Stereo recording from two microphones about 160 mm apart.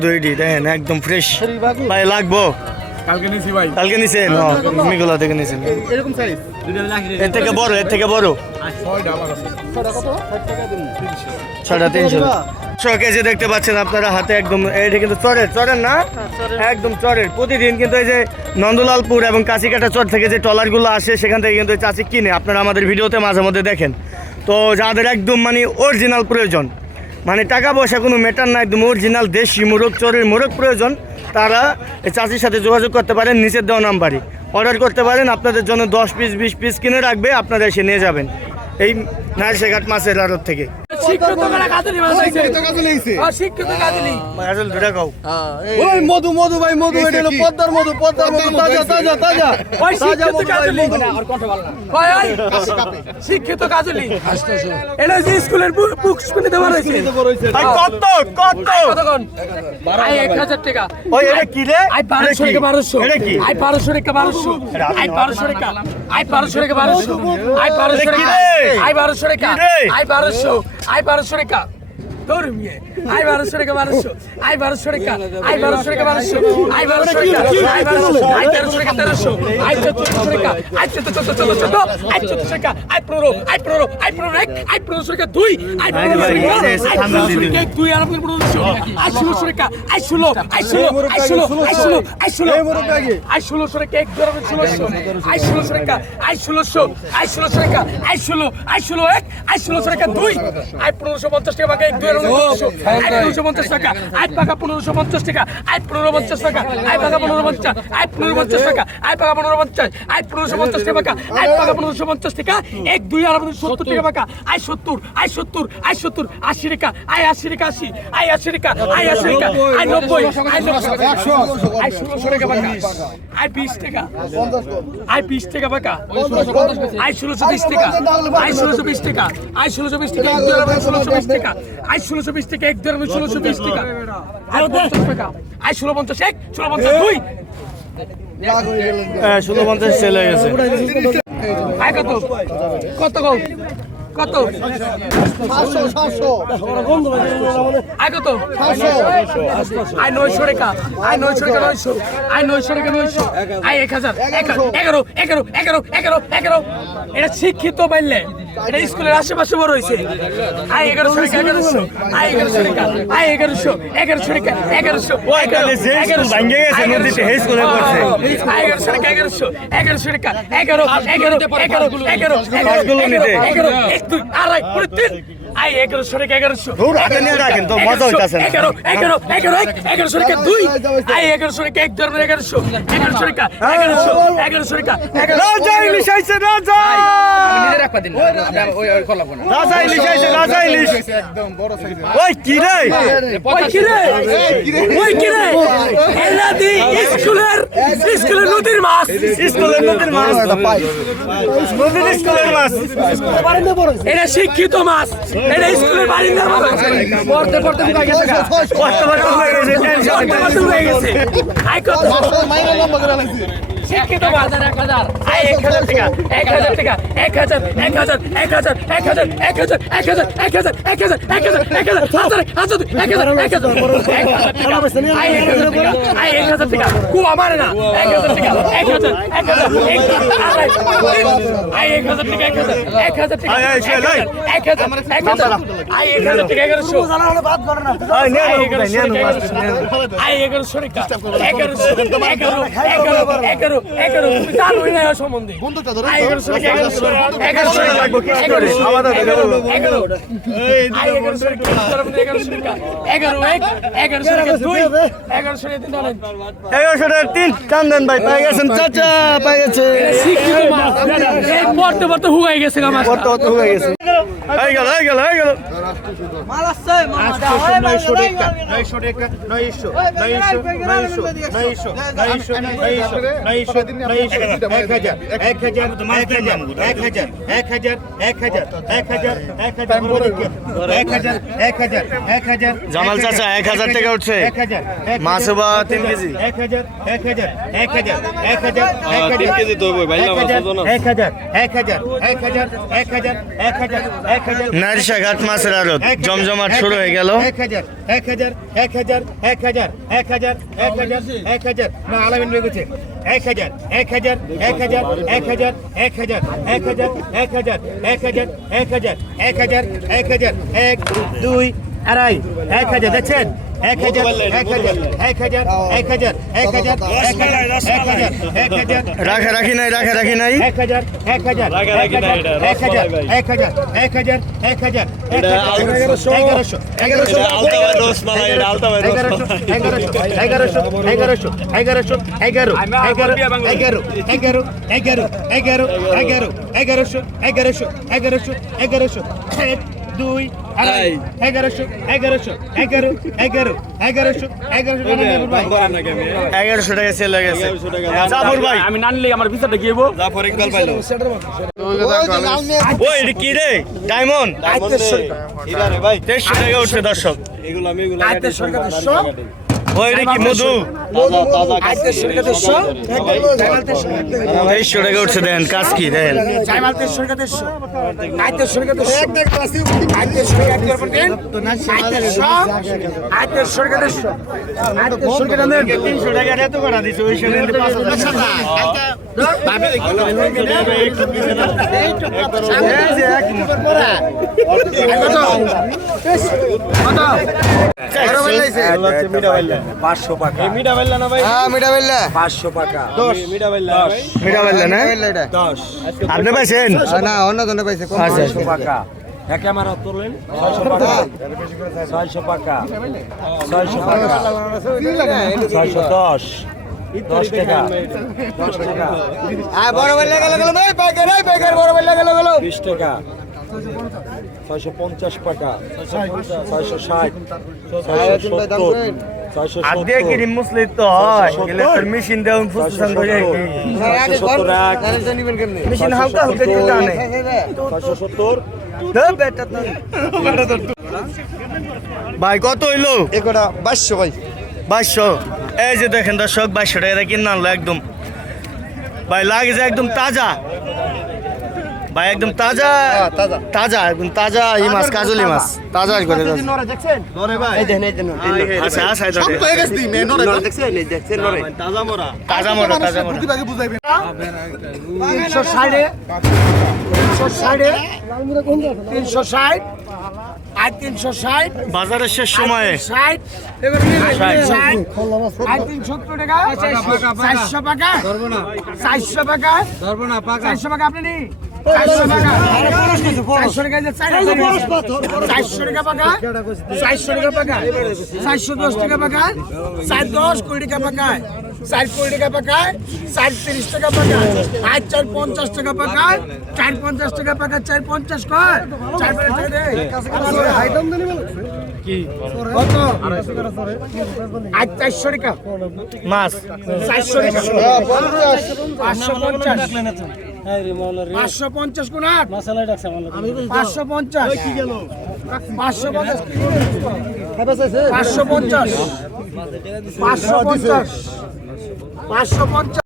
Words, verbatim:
দুইটি দেখেন একদম ফ্রেশ ভাই লাগবো কালকে নিছি ভাই কালকে নিছেন মিগুলা থেকে নিছেন এরকম সাইজ এর থেকে বড় এর থেকে বড় ছয়টা আমার আছে ছয়টা কত ষাট টাকা দিন ছয়টা তিনশো ছয় কেজি দেখতে পাচ্ছেন আপনারা হাতে একদম এটা কিন্তু চরের চরের না একদম চরের প্রতিদিন কিন্তু এই যে নন্দলালপুর এবং কাছিকাটা চর থেকে যে ট্রলারগুলো আসে সেখান থেকে কিন্তু চাষি কিনে আপনারা আমাদের ভিডিওতে মাঝে মধ্যে দেখেন তো যাদের একদম মানে অরিজিনাল প্রয়োজন মানে টাকা পয়সা কোনো ম্যাটার না একদম অরিজিনাল দেশি মোরগ চরের মোরগ প্রয়োজন তারা এই চাষির সাথে যোগাযোগ করতে পারেন নিচের দেওয়া নাম্বারে অর্ডার করতে পারেন আপনাদের জন্য দশ পিস বিশ পিস কিনে রাখবে আপনারা এসে নিয়ে যাবেন এই নাইলশেঘাট মাছের আড়ত থেকে মধু মধু ভাই মধু পদ্মার মধু পদ্মার মধু তাজা তাজা তাজা শিক্ষিত কাজলি এটা যে স্কুলের বুক স্কুলে দেওয়া রয়েছে কত কত এক হাজার টাকা ওই এটা কি রে আই বারোশো টাকা বারোশো আই বারোশো টাকা বারোশো আই বারোশো টাকা আই বারোশো টাকা বারোশো আই বারোশো টাকা আই বারোশো টাকা আই বারোশো আই বারোশো টাকা তোর মিয়ে আই বারোশো টাকা বারোশো আই বারোশো টাকা আই বারোশো টাকা বারোশো আই বারোশো টাকা আই বারোশো আই তেরোশো টাকা তেরোশো আই চোদ্দশো টাকা আই চোদ্দ চোদ্দ চোদ্দ চোদ্দ আই চোদ্দ টাকা আই পনেরো আই পনেরো আই পনেরো এক আই পনেরোশো টাকা দুই আই পনেরোশো টাকা আই পনেরোশো টাকা দুই আর আপনি পনেরোশো আই ষোলোশো টাকা আই ষোলো আই ষোলো আই ষোলো আই ষোলো আই ষোলো আই ষোলোশো টাকা এক ধরে ষোলোশো আই ষোলোশো টাকা আই ষোলোশো আই ষোলোশো টাকা আই ষোলো আই ষোলো এক আই ষোলোশো টাকা দুই আই পনেরোশো পঞ্চাশ টাকা বাকি এক দুই আই পনেরোশো পঞ্চাশ টাকা আই পাকা পনেরোশো পঞ্চাশ টাকা আই পনেরো পঞ্চাশ টাকা আই পাকা পনেরো পঞ্চাশ আই পনেরো পঞ্চাশ টাকা আই পাকা পনেরো পঞ্চাশ আই পনেরোশো পঞ্চাশ টাকা আই পাকা পনেরোশো পঞ্চাশ টাকা এক দুই আর সত্তর টাকা পাকা আই সত্তর আই সত্তর আই সত্তর আশি টাকা আই আশি টাকা আশি আই আশি টাকা আই আশি টাকা আই নব্বই আই আই ষোলোশো টাকা পাকা আই বিশ টাকা আই বিশ টাকা পাকা আই ষোলোশো বিশ টাকা আই ষোলোশো বিশ টাকা আই ষোলোশো বিশ টাকা এক দুই ষোলোশো বিশ টাকা আই ষোলোশো বিশ টাকা এক দুই ষোলোশো বিশ টাকা আই পঞ্চাশ টাকা আই ষোলো পঞ্চাশ এক ষোলো পঞ্চাশ দুই ষোলো পঞ্চাশ চলে গেছে আই কত কত কত আই কত আই নয়শো টাকা আই নয়শো টাকা নয়শো আই নয়শো টাকা নয়শো আই এক হাজার এগারো এগারো এগারো এগারো এগারো এটা শিক্ষিত পাইলে এটা স্কুলের আশেপাশে বড় হয়েছে আই এগারোশো টাকা এগারোশো আই এগারোশো টাকা আই এগারোশো এগারোশো টাকা এগারোশো আই এগারোশো টাকা এগারোশো এগারোশো টাকা এগারো এগারো এগারো এগারো এগারো এক দুই আড়াই পুরো তিন আই এগারোশো টাকা এগারোশো এগারো এগারো এগারো এক এগারোশো টাকা দুই আই এগারোশো টাকা এক ধর্মের এগারোশো এগারোশো টাকা এগারোশো এগারোশো টাকা স্কুলের নদীর মাছ স্কুলের নদীর মাছ নদীর স্কুলের মাছ এটা শিক্ষিত মাছ এটা স্কুলের বারিন্দা মাছ পড়তে পড়তে হয়ে গেছে পড়তে পড়তে হয়ে গেছে টেনশন পড়তে হয়ে গেছে আই কত মাইনা লম্বা করে লাগছে শিক্ষিত মাছ এক হাজার আই এক হাজার টাকা এক হাজার টাকা এক হাজার এক হাজার এক হাজার এক হাজার এক হাজার এক হাজার এক হাজার এক হাজার এক হাজার এক হাজার হাজার হাজার এক হাজার এক হাজার আই এক হাজার টাকা আই এক হাজার টাকা কো আমারে না এক হাজার টাকা এক হাজার এক হাজার আই এক হাজার টাকা এক হাজার এক হাজার টাকা এক হাজার এক হাজার আই এক হাজার টাকা এগারোশো আই এগারোশো টাকা এগারোশো এগারো এগারো এগারো এগারো চার হই না সম্বন্ধে আই এগারোশো টাকা এগারোশো এগারোশো এগারোশো এগারো আই এগারোশো এগারোশো টাকা এগারো এক এগারোশো টাকা দুই এগারোশো টাকা তিন জানেন এগারোশো টাকা তিন টান দেন ভাই পাই গেছেন চাচা পাই গেছে শিক্ষিত মাছ এই পড়তে পড়তে হুগাই গেছে আমার পড়তে পড়তে হুগাই গেছে এই গেল এই গেল এই গেল জামাল চাচা এক হাজার টাকা উঠছে মাছ বা তিন কেজি এক হাজার এক হাজার এক হাজার এক হাজার তিন কেজি তো ভাই এক হাজার এক হাজার এক হাজার এক হাজার এক হাজার এক হাজার নারিশা ঘাট মাছের আড়ত জমজমাট শুরু হয়ে গেল এক হাজার এক হাজার এক হাজার এক হাজার এক হাজার এক হাজার এক হাজার না আলামিন বেগুছে এক হাজার এক হাজার এক হাজার এক হাজার এক হাজার এক হাজার এক হাজার এক হাজার এক হাজার এক হাজার এক হাজার এক দুই আড়াই এক হাজার দেখছেন এক হাজার এক হাজার এক হাজার এক হাজার এক হাজার এক হাজার এক হাজার এক হাজার রাখা রাখি নাই রাখা রাখি নাই এক হাজার এক হাজার এক হাজার এক হাজার এক হাজার এক হাজার এগারোশো এগারোশো এগারোশো এগারোশো এগারোশো এগারোশো এগারো এগারো এগারো এগারো এগারো এগারো এগারো এগারোশো এগারোশো এগারোশো এগারোশো এক দুই আড়াই এগারোশো এগারোশো এগারো এগারো এগারোশো এগারোশো এগারোশো টাকা সেল হয়ে গেছে জাফর ভাই আমি নানলে আমার ভিসাটা কি হবো জাফর ইকবাল পাইলো ওই এটা কি রে ডায়মন্ড হীরা রে ভাই তেইশশো টাকা উঠছে দর্শক এগুলো আমি এগুলো ওই রে কি মধু তেইশশো টাকা উঠছে দেন কাজ কি দেন পাঁচশো টাকা মিঠা বেল্লা না ভাই হ্যাঁ মিঠা বেল্লা পাঁচশো টাকা দশ মিঠা বেল্লা মিঠা বেল্লা না এটা দশ আপনি পাইছেন না অন্য জনে পাইছে পাঁচশো টাকা এক ক্যামেরা তুললেন ছয়শো টাকা ছয়শো টাকা ছয়শো টাকা ছয়শো দশ দশ টাকা দশ টাকা আ বড় বেল্লা গেল গেল ভাই পাইকার এই পাইকার বড় বেল্লা গেল গেল বিশ টাকা ছয়শো পঞ্চাশ টাকা ছয়শো ষাট ছয়শো সত্তর ছয়শো আদিয়া কি মুসলিম তো হয় ইলেকট্রিক মেশিন দেন ফুসসান ধরে কি মেশিন হালকা হতে দিতা না ছয়শো সত্তর দে বেটা তো ভাই কত হইলো একটা বাইশশো ভাই বাইশশো এই যে দেখেন দর্শক বাইশশো টাকা কিনে আনলো একদম ভাই লাগে যে একদম তাজা ভাই একদম তাজা তাজা তাজা একদম তাজা এই মাছ কাজলি মাছ তাজা করে দাও নরে দেখছেন নরে ভাই এই দেন এই দেন আচ্ছা আচ্ছা এটা সব হয়ে গেছে দিন নরে দেখছেন এই দেখছেন নরে তাজা মোরা তাজা মোরা তাজা মোরা বুঝি বুঝাইবে তিনশো ষাট তিনশো ষাট লালমুরা কোন দাও তিনশো ষাট আর তিনশো ষাট বাজারের শেষ সময়ে ষাট এবার ষাট আর তিনশো সত্তর টাকা চারশো টাকা ধরবো না চারশো টাকা ধরবো না পাকা চারশো টাকা আপনি নি চারশো টাকা চারশো টাকা যে চারশো টাকা পাকা চারশো টাকা পাকা চারশো দশ টাকা পাকা চার দশ কোটি টাকা পাকায় চার কোটি টাকা পাকায় চার তিরিশ টাকা পাকায় আর চার পঞ্চাশ টাকা পাকায় চার পঞ্চাশ টাকা পাকায় চার পঞ্চাশ কয় চার কত আর চারশো টাকা মাছ চারশো টাকা পাঁচশো পঞ্চাশ পাঁচশো পঞ্চাশ কোন আট পাঁচশো পঞ্চাশ পাঁচশো পঞ্চাশ পাঁচশো পঞ্চাশ পাঁচশো পঞ্চাশ পাঁচশো পঞ্চাশ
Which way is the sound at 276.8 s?
45° right (ahead or behind).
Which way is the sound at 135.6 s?
5° left (ahead or behind).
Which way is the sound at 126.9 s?
10° left (ahead or behind).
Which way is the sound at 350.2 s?
50° left (ahead or behind).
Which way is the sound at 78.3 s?
15° left (ahead or behind).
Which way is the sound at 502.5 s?
40° left (ahead or behind).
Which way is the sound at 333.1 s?
10° right (ahead or behind).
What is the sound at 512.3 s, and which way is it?
Speech, 10° left (ahead or behind).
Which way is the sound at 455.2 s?
85° left.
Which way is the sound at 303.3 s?
50° right (ahead or behind).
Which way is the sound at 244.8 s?
15° left (ahead or behind).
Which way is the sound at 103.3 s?
90° left.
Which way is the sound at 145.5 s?
40° right (ahead or behind).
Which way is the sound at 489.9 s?
25° left (ahead or behind).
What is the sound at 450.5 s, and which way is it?
Speech, 15° left (ahead or behind).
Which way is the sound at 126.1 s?
40° left (ahead or behind).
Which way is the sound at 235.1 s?
15° left (ahead or behind).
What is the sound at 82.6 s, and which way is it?
Speech, centre (ahead or behind).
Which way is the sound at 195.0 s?
Centre (ahead or behind).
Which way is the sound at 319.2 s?
5° left (ahead or behind).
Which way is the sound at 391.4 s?
30° left (ahead or behind).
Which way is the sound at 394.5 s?
15° left (ahead or behind).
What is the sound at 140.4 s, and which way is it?
Speech, 55° left (ahead or behind).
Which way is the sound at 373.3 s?
15° right (ahead or behind).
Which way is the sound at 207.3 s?
20° left (ahead or behind).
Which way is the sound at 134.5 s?
45° left (ahead or behind).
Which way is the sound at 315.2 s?
30° right (ahead or behind).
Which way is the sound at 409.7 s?
40° left (ahead or behind).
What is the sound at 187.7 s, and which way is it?
A man's voice, 65° left (ahead or behind).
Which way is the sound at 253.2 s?
40° left (ahead or behind).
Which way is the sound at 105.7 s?
Centre (ahead or behind).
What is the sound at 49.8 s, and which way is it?
Speech, centre (ahead or behind).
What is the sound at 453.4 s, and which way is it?
Speech, 20° left (ahead or behind).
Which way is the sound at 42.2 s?
60° left (ahead or behind).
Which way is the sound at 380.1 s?
40° left (ahead or behind).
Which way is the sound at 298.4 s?
50° right (ahead or behind).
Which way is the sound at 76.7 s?
25° left (ahead or behind).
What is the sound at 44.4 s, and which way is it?
Speech, 5° right (ahead or behind).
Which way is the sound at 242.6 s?
20° left (ahead or behind).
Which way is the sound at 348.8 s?
35° left (ahead or behind).